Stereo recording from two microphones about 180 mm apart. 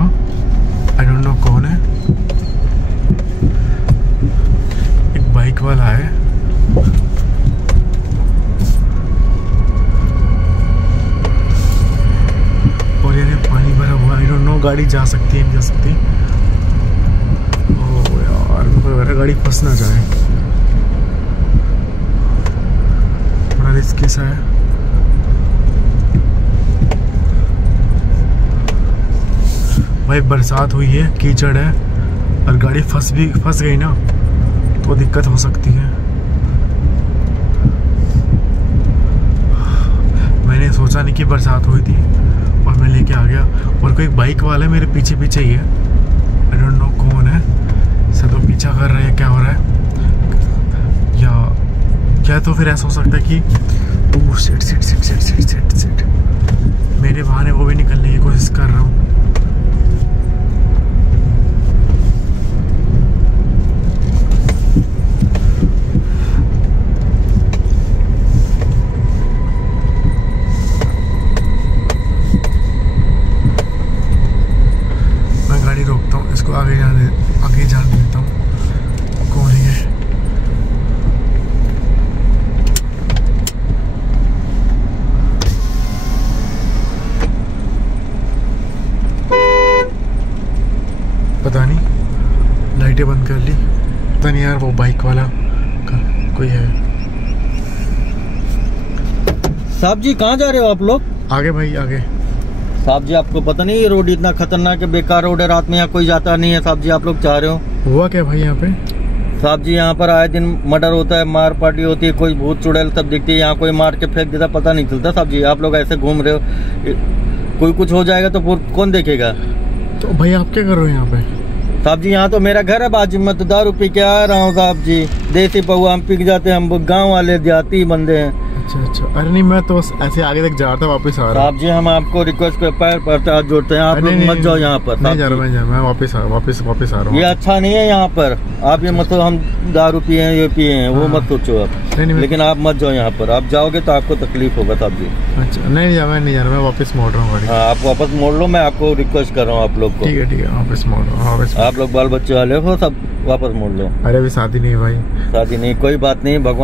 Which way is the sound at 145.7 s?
20° left (ahead or behind).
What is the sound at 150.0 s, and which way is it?
Speech, 25° left (ahead or behind).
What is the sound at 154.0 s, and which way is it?
Speech, 20° left (ahead or behind).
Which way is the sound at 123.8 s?
20° left (ahead or behind).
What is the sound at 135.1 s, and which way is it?
Speech, 15° left (ahead or behind).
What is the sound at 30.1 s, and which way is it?
Speech, 5° right (ahead or behind).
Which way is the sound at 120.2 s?
30° left (ahead or behind).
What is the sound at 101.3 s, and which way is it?
Speech, 5° left (ahead or behind).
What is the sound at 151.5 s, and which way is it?
Speech, 5° left (ahead or behind).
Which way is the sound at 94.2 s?
Centre (ahead or behind).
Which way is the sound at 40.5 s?
10° right (ahead or behind).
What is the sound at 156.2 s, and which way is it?
Speech, 10° right (ahead or behind).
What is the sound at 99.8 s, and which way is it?
Speech, 35° left (ahead or behind).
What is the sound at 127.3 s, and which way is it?
Speech, 15° left (ahead or behind).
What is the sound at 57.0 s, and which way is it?
Speech, 10° right (ahead or behind).